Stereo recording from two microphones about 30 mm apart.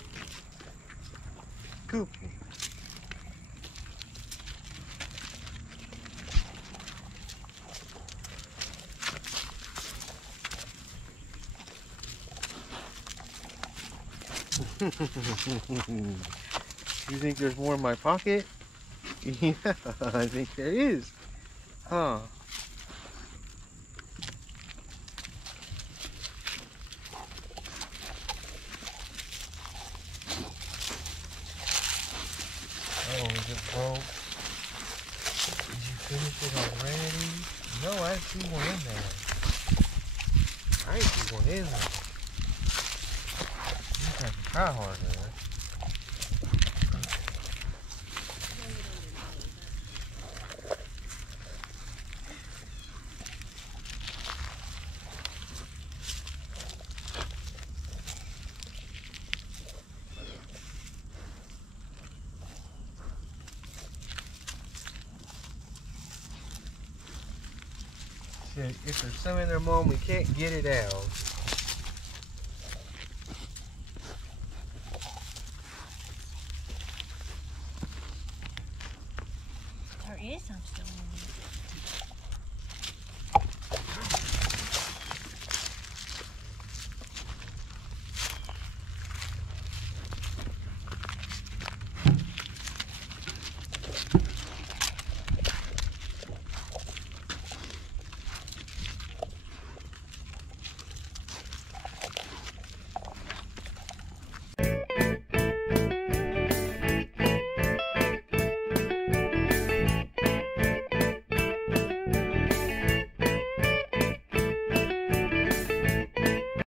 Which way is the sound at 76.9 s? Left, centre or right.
Centre.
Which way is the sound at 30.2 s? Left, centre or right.
Right.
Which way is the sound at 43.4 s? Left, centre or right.
Left.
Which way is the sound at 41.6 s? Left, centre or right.
Centre.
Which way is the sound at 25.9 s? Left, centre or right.
Right.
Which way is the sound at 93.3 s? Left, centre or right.
Right.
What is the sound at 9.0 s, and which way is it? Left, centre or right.
Walk, centre.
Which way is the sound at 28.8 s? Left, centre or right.
Centre.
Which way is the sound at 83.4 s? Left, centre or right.
Right.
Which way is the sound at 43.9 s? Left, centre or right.
Centre.